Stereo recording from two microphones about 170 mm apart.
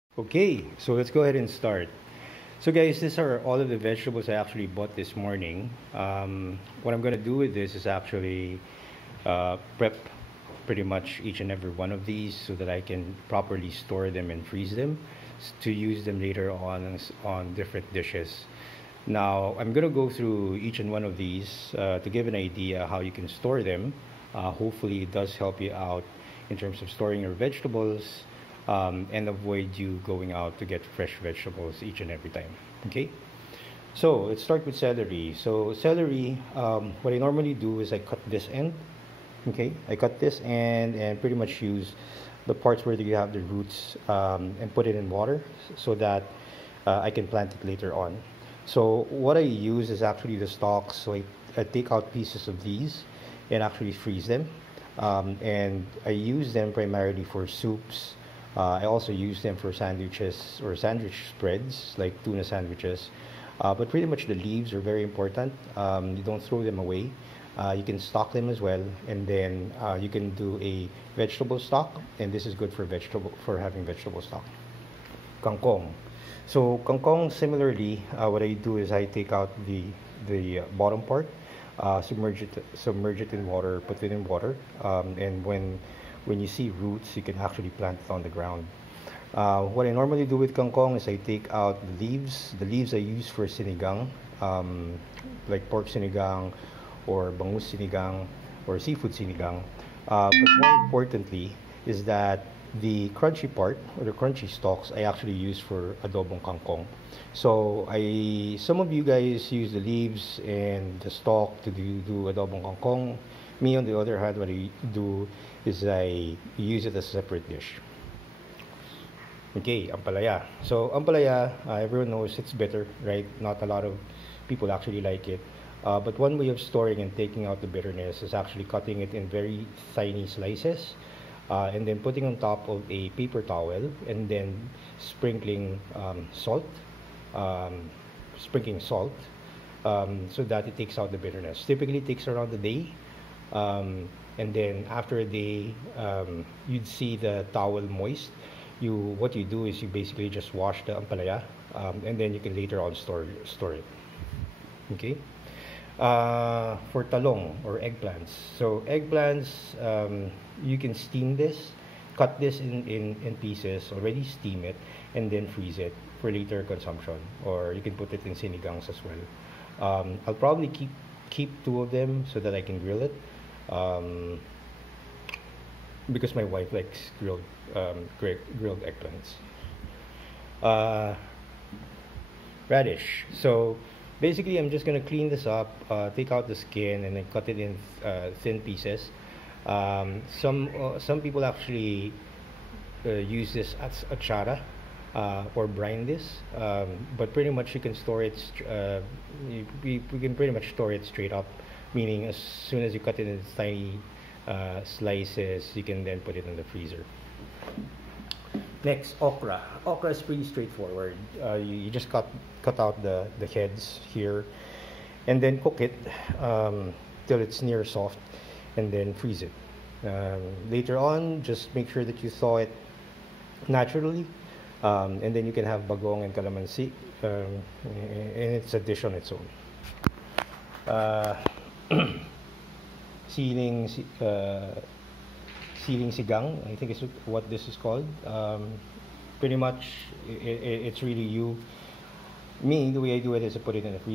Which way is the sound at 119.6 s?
5° right (ahead or behind).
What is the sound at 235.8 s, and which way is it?
Speech, 5° left (ahead or behind).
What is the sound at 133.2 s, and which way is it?
Speech, 10° right (ahead or behind).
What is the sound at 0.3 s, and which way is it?
Speech, 5° right (ahead or behind).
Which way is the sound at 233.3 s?
Centre (ahead or behind).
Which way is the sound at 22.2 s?
Centre (ahead or behind).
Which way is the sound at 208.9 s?
15° right (ahead or behind).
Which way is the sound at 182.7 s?
10° right (ahead or behind).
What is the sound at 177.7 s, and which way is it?
Speech, 5° right (ahead or behind).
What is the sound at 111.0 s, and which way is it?
Speech, centre (ahead or behind).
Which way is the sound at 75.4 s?
10° right (ahead or behind).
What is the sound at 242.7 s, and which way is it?
Speech, centre (ahead or behind).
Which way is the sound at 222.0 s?
5° right (ahead or behind).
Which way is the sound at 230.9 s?
Centre (ahead or behind).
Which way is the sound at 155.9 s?
5° right (ahead or behind).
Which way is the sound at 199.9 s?
5° right (ahead or behind).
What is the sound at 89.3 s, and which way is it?
Speech, 5° right (ahead or behind).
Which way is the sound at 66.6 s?
5° right (ahead or behind).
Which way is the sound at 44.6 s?
10° right (ahead or behind).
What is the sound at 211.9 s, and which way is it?
Speech, centre (ahead or behind).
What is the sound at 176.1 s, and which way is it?
Speech, 5° right (ahead or behind).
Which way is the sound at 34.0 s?
5° right (ahead or behind).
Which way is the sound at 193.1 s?
5° right (ahead or behind).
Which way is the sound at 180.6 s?
5° right (ahead or behind).